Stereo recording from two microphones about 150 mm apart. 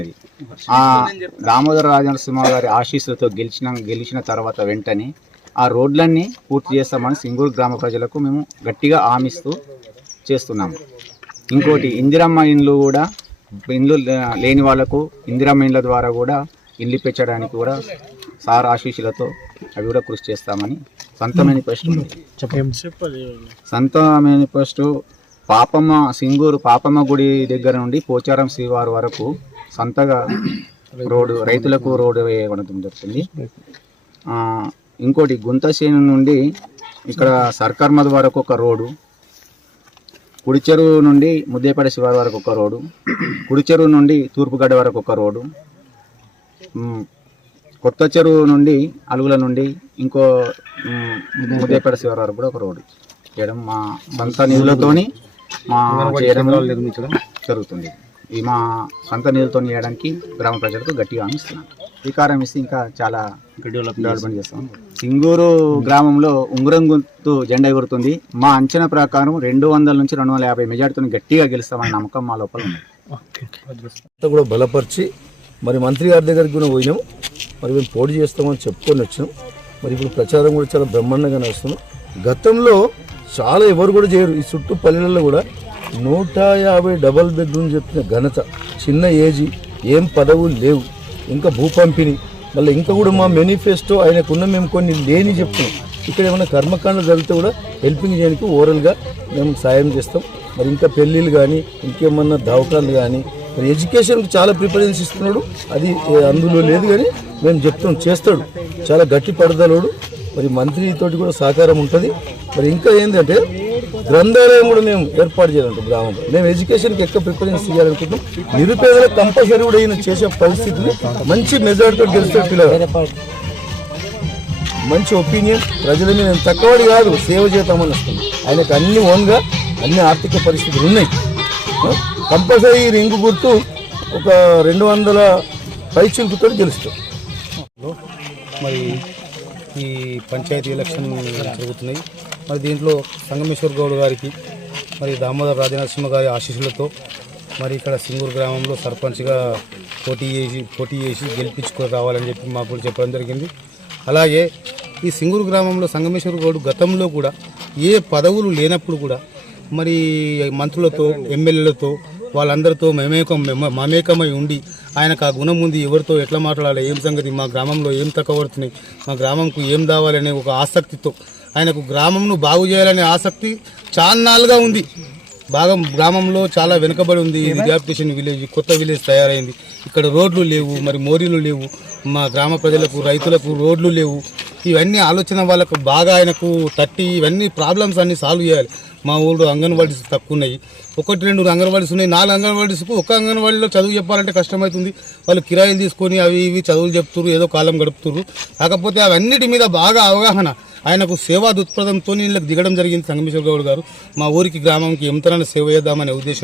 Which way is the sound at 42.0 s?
15° right (ahead or behind).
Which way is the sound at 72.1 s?
20° right (ahead or behind).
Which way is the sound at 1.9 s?
35° right (ahead or behind).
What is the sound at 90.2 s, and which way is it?
Speech, 20° right (ahead or behind).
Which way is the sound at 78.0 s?
40° right (ahead or behind).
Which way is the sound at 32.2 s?
35° right (ahead or behind).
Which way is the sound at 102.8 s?
30° right (ahead or behind).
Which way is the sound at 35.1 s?
20° right (ahead or behind).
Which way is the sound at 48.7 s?
35° right (ahead or behind).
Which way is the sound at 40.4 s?
35° right (ahead or behind).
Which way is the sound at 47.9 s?
35° right (ahead or behind).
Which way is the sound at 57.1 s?
30° right (ahead or behind).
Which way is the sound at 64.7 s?
25° right (ahead or behind).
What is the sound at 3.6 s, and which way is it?
Speech, 20° right (ahead or behind).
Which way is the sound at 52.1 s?
15° right (ahead or behind).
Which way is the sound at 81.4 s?
50° right (ahead or behind).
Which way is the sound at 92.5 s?
30° right (ahead or behind).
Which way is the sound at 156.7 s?
50° right (ahead or behind).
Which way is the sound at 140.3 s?
45° right (ahead or behind).